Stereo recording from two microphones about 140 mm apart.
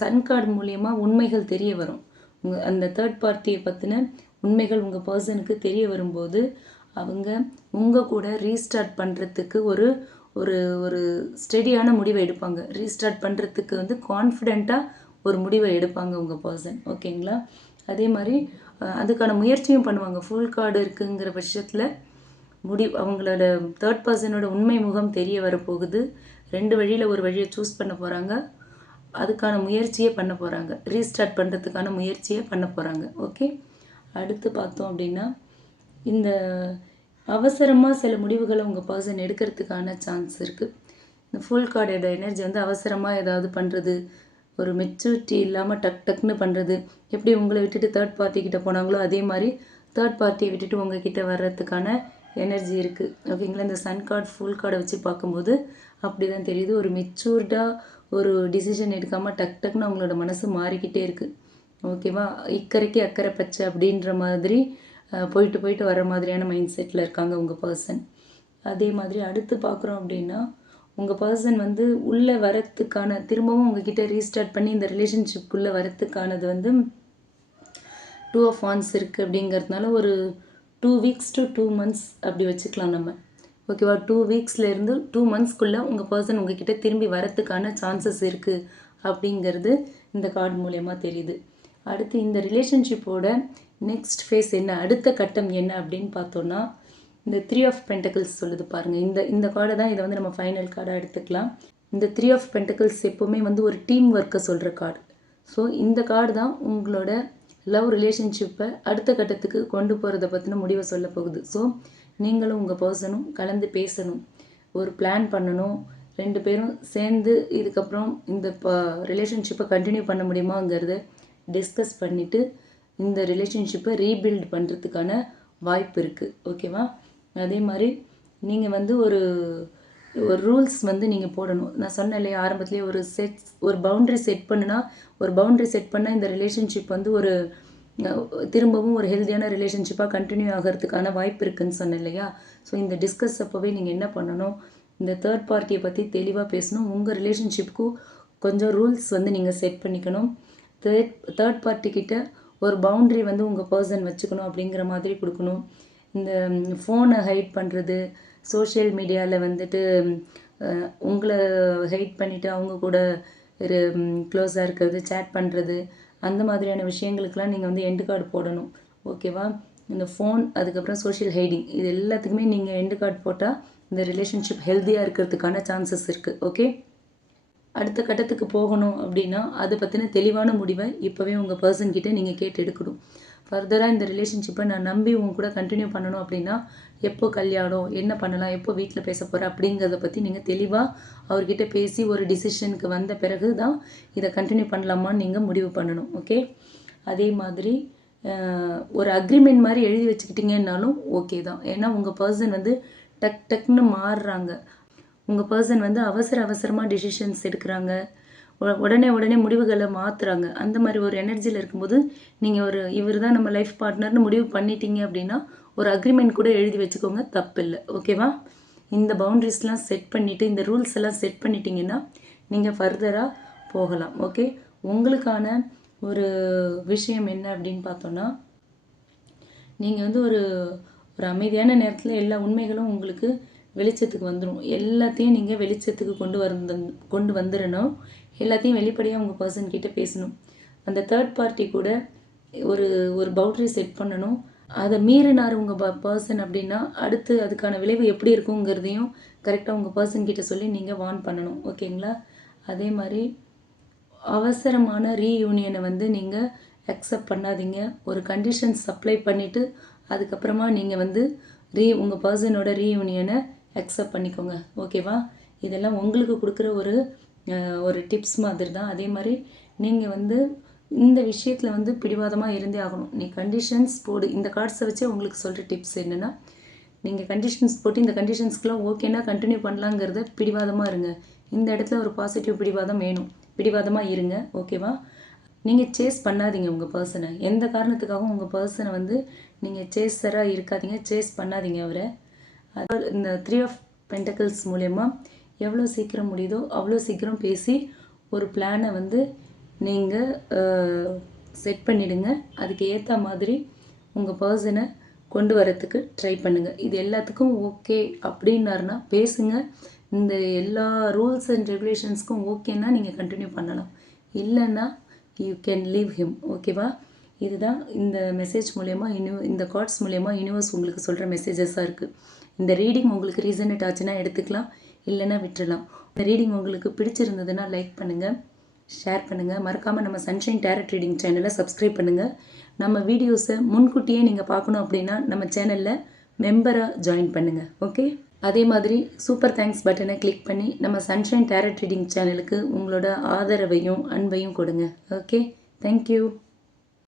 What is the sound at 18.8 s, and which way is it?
Speech, 20° left (ahead or behind).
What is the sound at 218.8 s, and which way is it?
Speech, 20° left (ahead or behind).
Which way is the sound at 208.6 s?
5° left (ahead or behind).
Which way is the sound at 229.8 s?
35° left (ahead or behind).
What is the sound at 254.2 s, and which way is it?
Speech, 30° left (ahead or behind).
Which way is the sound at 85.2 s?
5° left (ahead or behind).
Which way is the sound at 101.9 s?
25° left (ahead or behind).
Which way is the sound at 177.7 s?
25° left (ahead or behind).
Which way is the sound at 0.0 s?
30° left (ahead or behind).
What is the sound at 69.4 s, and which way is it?
A woman's voice, 40° left (ahead or behind).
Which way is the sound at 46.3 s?
30° left (ahead or behind).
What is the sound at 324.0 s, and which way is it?
Speech, 25° left (ahead or behind).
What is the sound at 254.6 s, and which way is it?
A woman's voice, 35° left (ahead or behind).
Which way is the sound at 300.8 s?
25° left (ahead or behind).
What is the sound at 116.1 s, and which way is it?
Speech, 35° left (ahead or behind).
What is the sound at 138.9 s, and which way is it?
Speech, 25° left (ahead or behind).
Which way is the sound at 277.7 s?
25° left (ahead or behind).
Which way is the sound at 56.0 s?
30° left (ahead or behind).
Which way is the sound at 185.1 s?
25° left (ahead or behind).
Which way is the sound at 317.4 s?
35° left (ahead or behind).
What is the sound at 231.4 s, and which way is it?
A woman's voice, 30° left (ahead or behind).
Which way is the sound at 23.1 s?
15° left (ahead or behind).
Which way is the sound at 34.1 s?
35° left (ahead or behind).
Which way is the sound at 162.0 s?
25° left (ahead or behind).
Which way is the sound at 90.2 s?
35° left (ahead or behind).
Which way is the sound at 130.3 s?
30° left (ahead or behind).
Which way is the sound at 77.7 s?
30° left (ahead or behind).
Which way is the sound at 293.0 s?
20° left (ahead or behind).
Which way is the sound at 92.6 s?
35° left (ahead or behind).